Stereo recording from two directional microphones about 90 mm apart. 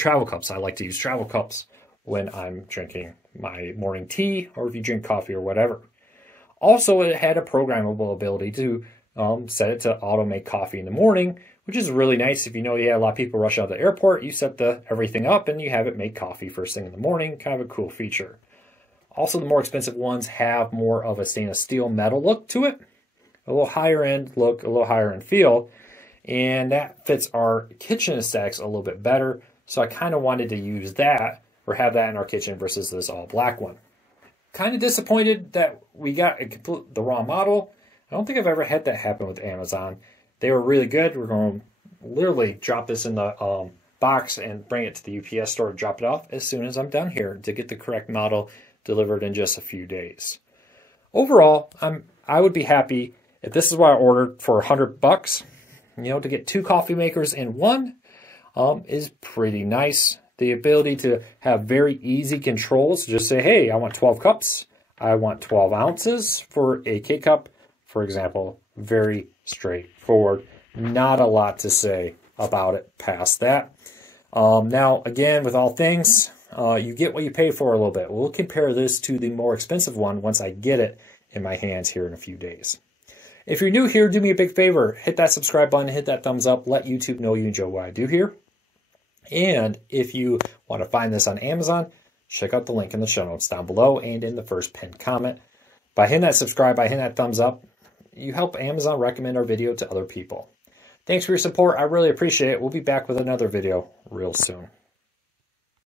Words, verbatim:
travel cups. I like to use travel cups when I'm drinking my morning tea, or if you drink coffee or whatever. Also, it had a programmable ability to um, set it to auto make coffee in the morning, which is really nice. If you know you have a lot of people rush out of the airport, you set the everything up and you have it make coffee first thing in the morning. Kind of a cool feature. Also, the more expensive ones have more of a stainless steel metal look to it. A little higher end look, a little higher end feel. And that fits our kitchen aesthetics a little bit better. So I kind of wanted to use that, or have that in our kitchen versus this all black one. Kind of disappointed that we got a complete, the wrong model. I don't think I've ever had that happen with Amazon. They were really good. We're going to literally drop this in the um, box and bring it to the U P S store to drop it off as soon as I'm done here to get the correct model delivered in just a few days. Overall, I'm I would be happy if this is what I ordered for a hundred bucks. You know, to get two coffee makers in one um, is pretty nice. The ability to have very easy controls. Just say, hey, I want twelve cups. I want twelve ounces for a K-Cup, for example. Very straightforward. Not a lot to say about it past that. Um, now, again, with all things, uh, you get what you pay for a little bit. We'll compare this to the more expensive one once I get it in my hands here in a few days. If you're new here, do me a big favor. Hit that subscribe button, hit that thumbs up. Let YouTube know you enjoy what I do here. And if you want to find this on Amazon, check out the link in the show notes down below and in the first pinned comment. By hitting that subscribe, by hitting that thumbs up, you help Amazon recommend our video to other people. Thanks for your support. I really appreciate it. We'll be back with another video real soon.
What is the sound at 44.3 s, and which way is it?
Speech, 25° left (ahead or behind).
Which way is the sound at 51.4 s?
35° left (ahead or behind).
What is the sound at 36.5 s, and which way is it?
Speech, 25° left (ahead or behind).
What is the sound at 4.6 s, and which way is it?
Speech, 10° left (ahead or behind).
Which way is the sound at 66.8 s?
45° left (ahead or behind).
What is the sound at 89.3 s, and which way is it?
Speech, 20° left (ahead or behind).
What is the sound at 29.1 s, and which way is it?
Speech, 25° left (ahead or behind).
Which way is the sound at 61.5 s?
45° left (ahead or behind).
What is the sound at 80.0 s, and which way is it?
Speech, 30° left (ahead or behind).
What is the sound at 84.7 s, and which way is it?
Speech, 35° left (ahead or behind).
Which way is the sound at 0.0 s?
25° left (ahead or behind).